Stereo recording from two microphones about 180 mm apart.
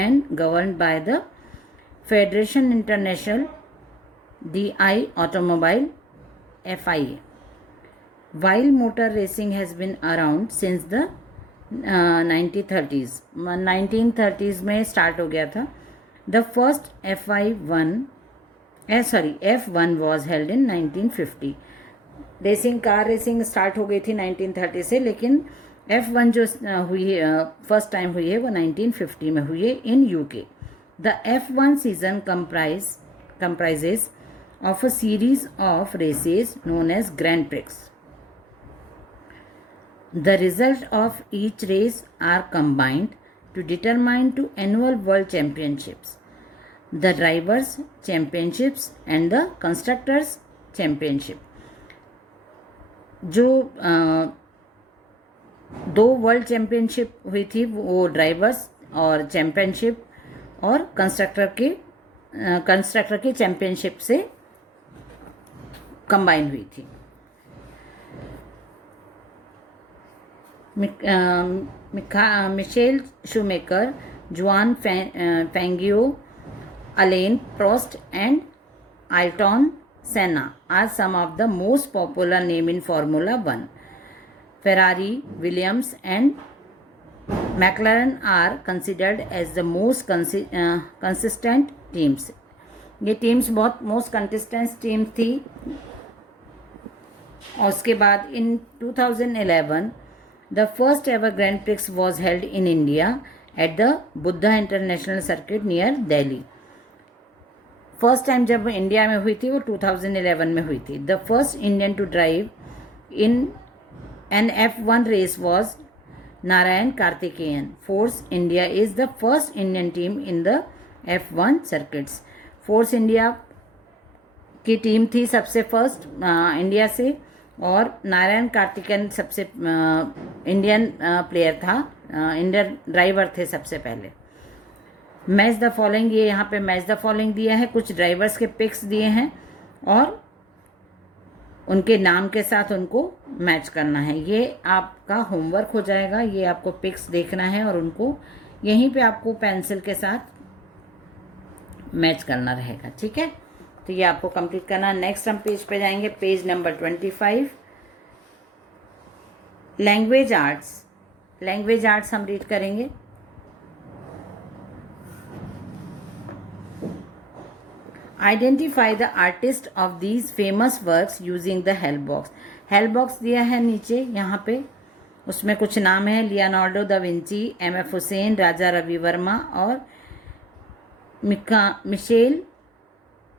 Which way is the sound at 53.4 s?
55° left (ahead or behind).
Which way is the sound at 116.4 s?
55° left (ahead or behind).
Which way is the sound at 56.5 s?
55° left (ahead or behind).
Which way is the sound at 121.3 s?
50° left (ahead or behind).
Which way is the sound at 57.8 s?
50° left (ahead or behind).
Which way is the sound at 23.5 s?
50° left (ahead or behind).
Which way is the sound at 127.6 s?
55° left (ahead or behind).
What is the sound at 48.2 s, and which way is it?
A woman's voice, 55° left (ahead or behind).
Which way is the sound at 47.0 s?
55° left (ahead or behind).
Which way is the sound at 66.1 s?
45° left (ahead or behind).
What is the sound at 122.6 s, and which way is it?
A woman's voice, 50° left (ahead or behind).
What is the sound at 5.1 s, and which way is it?
A woman's voice, 50° left (ahead or behind).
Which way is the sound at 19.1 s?
55° left (ahead or behind).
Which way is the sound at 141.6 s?
50° left (ahead or behind).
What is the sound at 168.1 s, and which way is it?
A woman's voice, 50° left (ahead or behind).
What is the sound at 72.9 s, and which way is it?
A woman's voice, 55° left (ahead or behind).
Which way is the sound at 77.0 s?
50° left (ahead or behind).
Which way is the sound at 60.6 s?
55° left (ahead or behind).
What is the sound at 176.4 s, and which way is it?
A woman's voice, 55° left (ahead or behind).